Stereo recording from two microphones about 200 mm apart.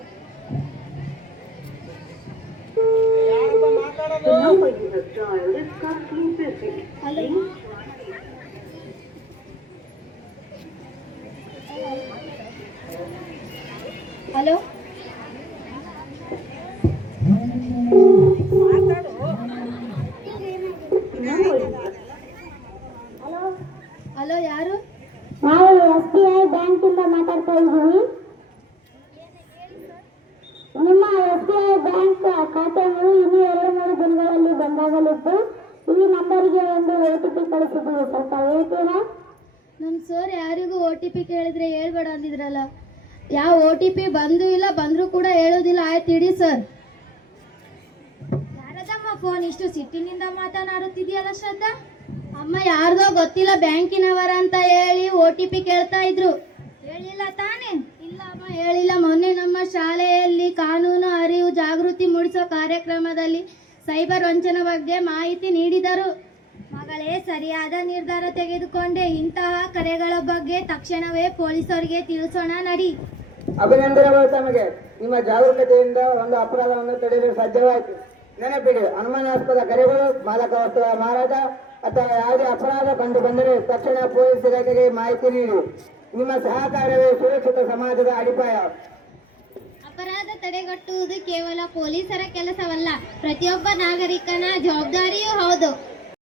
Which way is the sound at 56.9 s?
65° left (ahead or behind).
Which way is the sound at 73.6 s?
25° right (ahead or behind).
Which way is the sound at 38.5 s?
30° right (ahead or behind).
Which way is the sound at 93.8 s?
65° left (ahead or behind).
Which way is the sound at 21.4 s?
35° right (ahead or behind).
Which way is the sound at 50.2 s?
45° left (ahead or behind).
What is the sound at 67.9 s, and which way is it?
Speech, 40° left (ahead or behind).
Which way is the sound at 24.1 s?
40° left (ahead or behind).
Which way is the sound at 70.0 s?
75° left (ahead or behind).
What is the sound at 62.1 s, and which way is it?
Speech, 40° left (ahead or behind).